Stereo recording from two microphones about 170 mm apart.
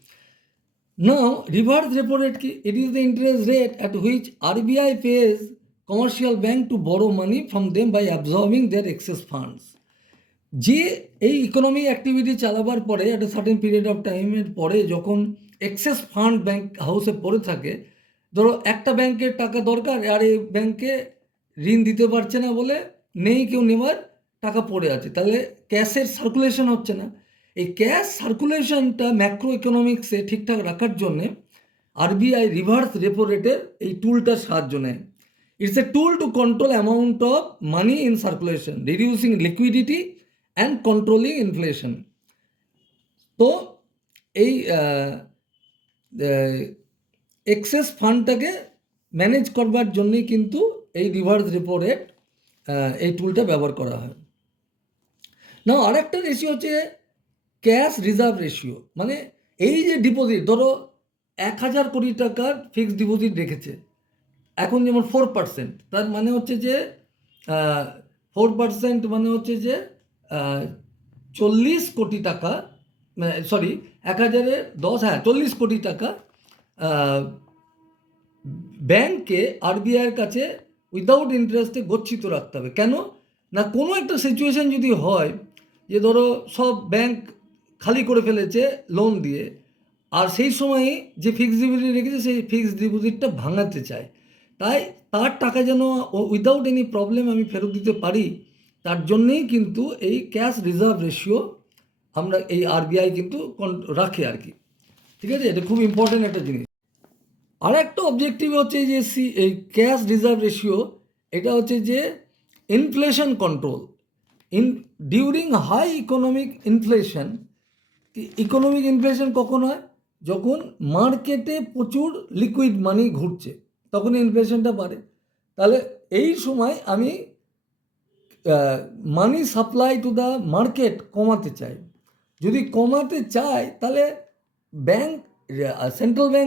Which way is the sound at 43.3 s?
65° right (ahead or behind).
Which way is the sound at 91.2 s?
40° right (ahead or behind).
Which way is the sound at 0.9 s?
55° right (ahead or behind).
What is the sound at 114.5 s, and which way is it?
Speech, 50° right (ahead or behind).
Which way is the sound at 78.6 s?
45° right (ahead or behind).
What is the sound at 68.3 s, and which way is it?
A man's voice, 45° right (ahead or behind).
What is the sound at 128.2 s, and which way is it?
Speech, 45° right (ahead or behind).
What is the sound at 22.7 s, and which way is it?
Speech, 60° right (ahead or behind).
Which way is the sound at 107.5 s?
50° right (ahead or behind).